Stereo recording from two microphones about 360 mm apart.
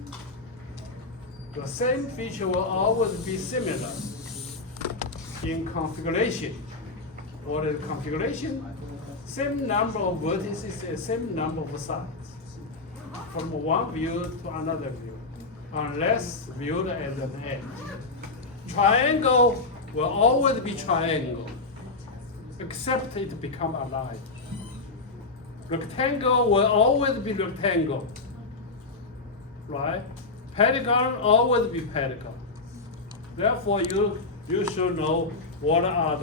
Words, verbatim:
The same feature will always be similar in configuration. Or the configuration, same number of vertices and same number of sides from one view to another view, unless viewed as an edge. Triangle will always be triangle, except it become a line. Rectangle will always be rectangle, right? Pentagon always be pentagon. Therefore, you you should know what are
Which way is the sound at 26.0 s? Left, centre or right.
Centre.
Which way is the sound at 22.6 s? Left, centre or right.
Centre.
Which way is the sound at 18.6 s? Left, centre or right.
Centre.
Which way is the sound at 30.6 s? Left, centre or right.
Centre.